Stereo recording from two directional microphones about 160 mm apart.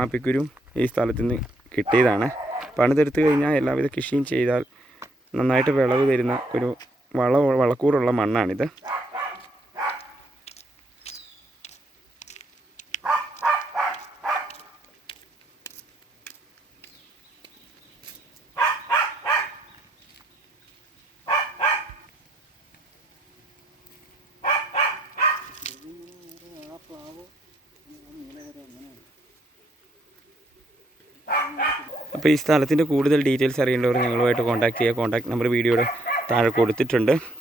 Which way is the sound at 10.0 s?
40° left (ahead or behind).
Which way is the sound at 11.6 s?
45° left (ahead or behind).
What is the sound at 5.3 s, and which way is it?
Speech, 5° left (ahead or behind).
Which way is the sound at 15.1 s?
35° left (ahead or behind).